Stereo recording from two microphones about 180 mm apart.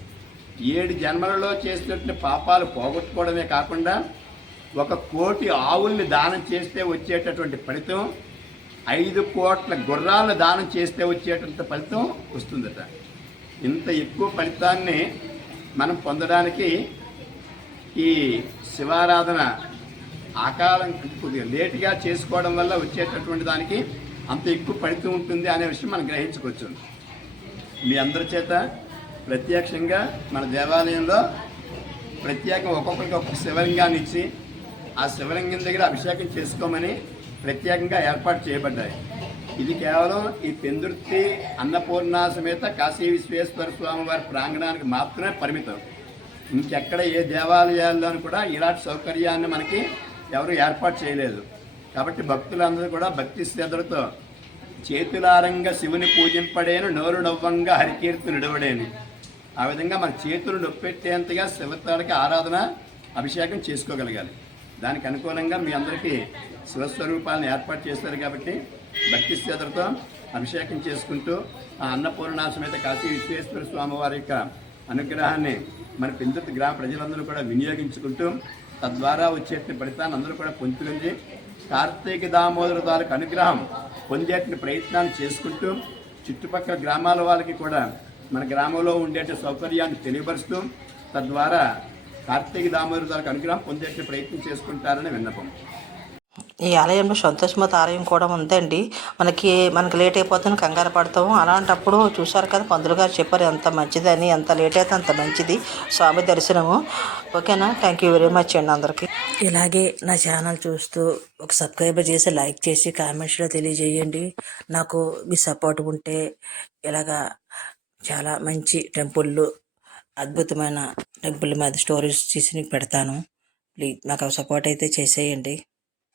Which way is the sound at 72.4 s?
10° right (ahead or behind).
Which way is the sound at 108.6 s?
15° right (ahead or behind).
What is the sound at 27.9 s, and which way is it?
A man's voice, 10° right (ahead or behind).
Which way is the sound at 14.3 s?
10° right (ahead or behind).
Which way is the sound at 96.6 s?
5° right (ahead or behind).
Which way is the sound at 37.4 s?
15° right (ahead or behind).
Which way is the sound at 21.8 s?
10° right (ahead or behind).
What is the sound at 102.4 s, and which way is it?
Speech, 45° right (ahead or behind).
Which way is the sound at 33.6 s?
10° right (ahead or behind).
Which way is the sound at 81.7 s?
5° right (ahead or behind).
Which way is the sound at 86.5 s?
10° right (ahead or behind).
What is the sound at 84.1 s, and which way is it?
Speech, 5° right (ahead or behind).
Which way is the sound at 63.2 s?
10° right (ahead or behind).